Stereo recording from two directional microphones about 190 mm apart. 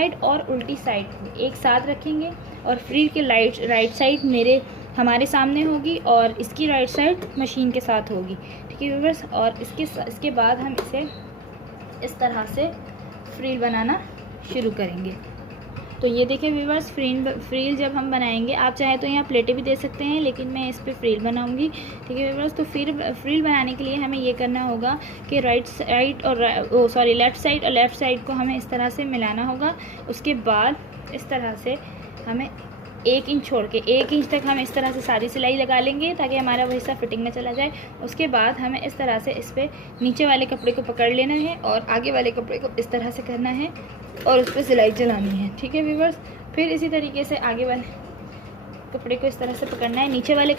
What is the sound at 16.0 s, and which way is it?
A woman's voice, 30° right (ahead or behind).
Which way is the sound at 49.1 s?
45° right (ahead or behind).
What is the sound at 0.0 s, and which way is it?
A woman's voice, 45° right (ahead or behind).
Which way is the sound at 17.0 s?
35° right (ahead or behind).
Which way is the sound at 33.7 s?
40° right (ahead or behind).